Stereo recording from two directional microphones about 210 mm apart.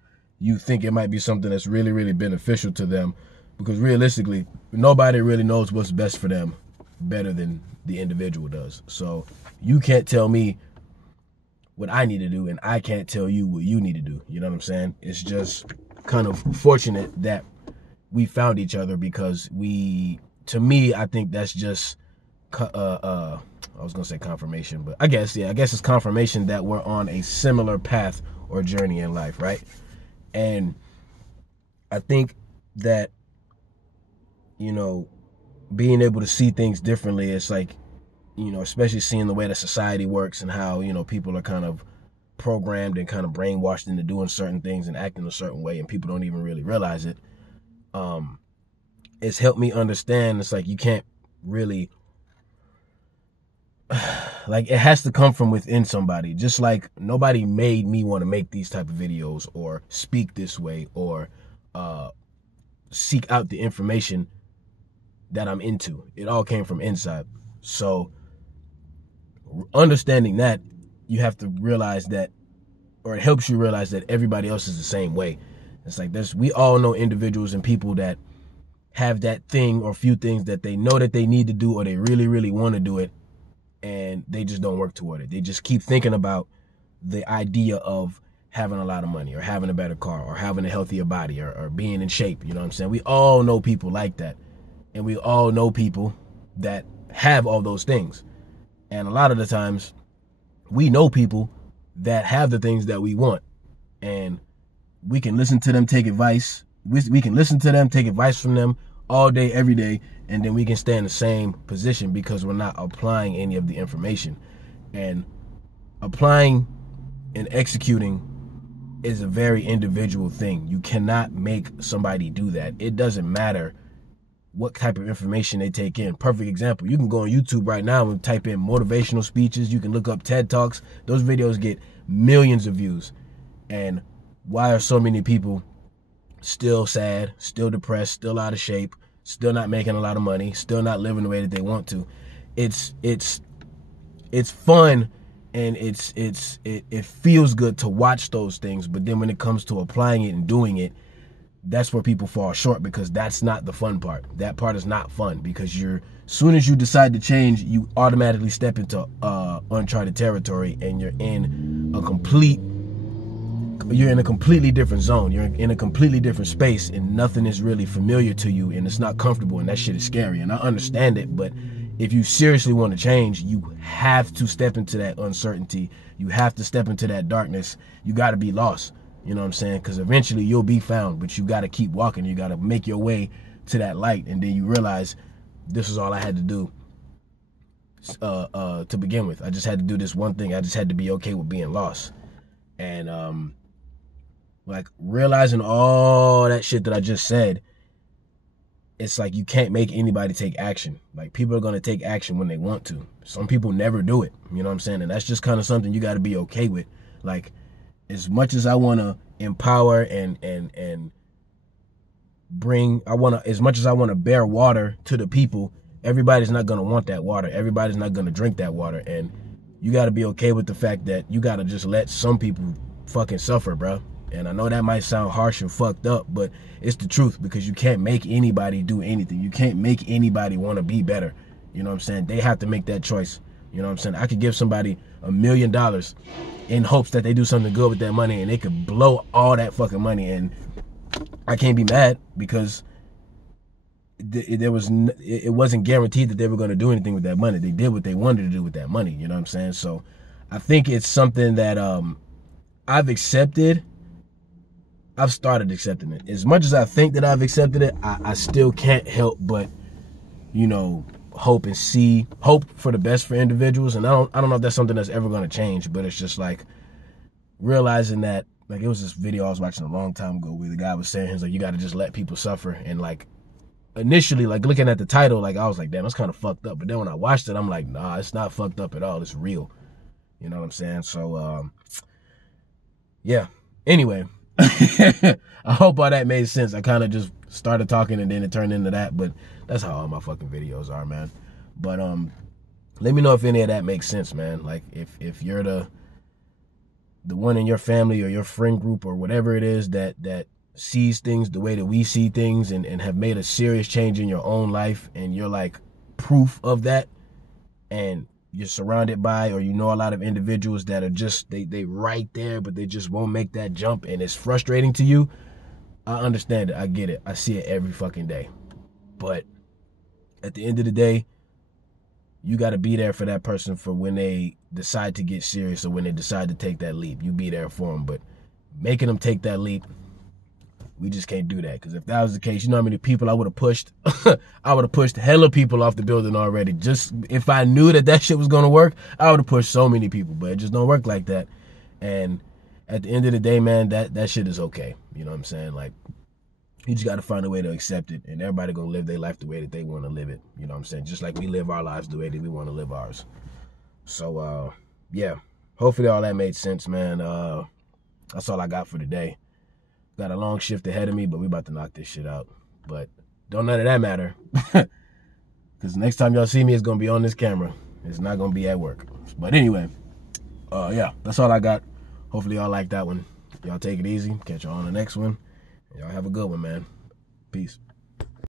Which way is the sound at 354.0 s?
10° right (ahead or behind).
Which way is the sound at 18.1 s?
5° right (ahead or behind).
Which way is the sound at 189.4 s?
5° right (ahead or behind).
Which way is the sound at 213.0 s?
5° right (ahead or behind).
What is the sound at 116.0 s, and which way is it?
Speech, 5° right (ahead or behind).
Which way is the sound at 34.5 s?
10° right (ahead or behind).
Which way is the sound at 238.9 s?
5° right (ahead or behind).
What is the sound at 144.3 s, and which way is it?
Speech, 10° right (ahead or behind).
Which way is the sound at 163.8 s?
5° right (ahead or behind).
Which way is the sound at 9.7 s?
5° right (ahead or behind).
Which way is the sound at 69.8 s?
10° right (ahead or behind).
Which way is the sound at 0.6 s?
5° right (ahead or behind).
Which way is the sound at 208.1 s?
10° right (ahead or behind).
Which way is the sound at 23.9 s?
5° right (ahead or behind).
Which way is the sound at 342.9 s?
5° right (ahead or behind).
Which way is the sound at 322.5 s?
5° right (ahead or behind).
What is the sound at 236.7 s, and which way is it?
Speech, 10° right (ahead or behind).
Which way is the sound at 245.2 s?
5° right (ahead or behind).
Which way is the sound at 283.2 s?
10° right (ahead or behind).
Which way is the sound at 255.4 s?
5° right (ahead or behind).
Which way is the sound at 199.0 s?
5° right (ahead or behind).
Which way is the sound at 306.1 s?
10° right (ahead or behind).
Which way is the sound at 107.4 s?
10° right (ahead or behind).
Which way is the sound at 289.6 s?
5° right (ahead or behind).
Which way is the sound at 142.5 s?
5° right (ahead or behind).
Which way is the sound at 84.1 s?
5° right (ahead or behind).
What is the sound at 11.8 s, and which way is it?
Speech, 5° right (ahead or behind).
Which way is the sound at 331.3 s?
10° right (ahead or behind).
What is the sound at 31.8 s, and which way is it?
A man's voice, 10° right (ahead or behind).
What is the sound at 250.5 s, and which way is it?
Speech, 5° right (ahead or behind).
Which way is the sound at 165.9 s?
5° right (ahead or behind).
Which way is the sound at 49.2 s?
5° right (ahead or behind).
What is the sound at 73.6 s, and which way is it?
A man's voice, 5° right (ahead or behind).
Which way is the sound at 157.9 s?
10° right (ahead or behind).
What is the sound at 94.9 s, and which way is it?
A man's voice, 5° right (ahead or behind).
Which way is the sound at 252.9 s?
5° right (ahead or behind).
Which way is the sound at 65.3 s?
5° right (ahead or behind).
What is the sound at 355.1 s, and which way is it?
A man's voice, 10° right (ahead or behind).